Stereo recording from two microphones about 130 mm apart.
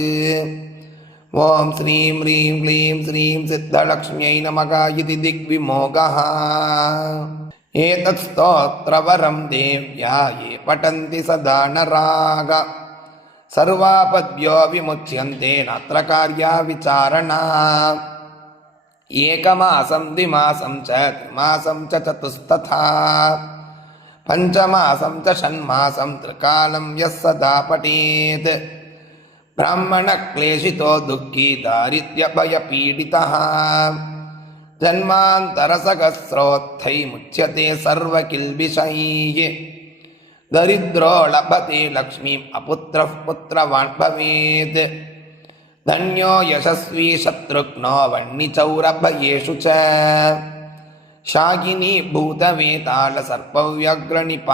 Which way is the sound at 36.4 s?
25° left (ahead or behind).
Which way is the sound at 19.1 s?
25° left (ahead or behind).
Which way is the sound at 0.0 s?
25° left (ahead or behind).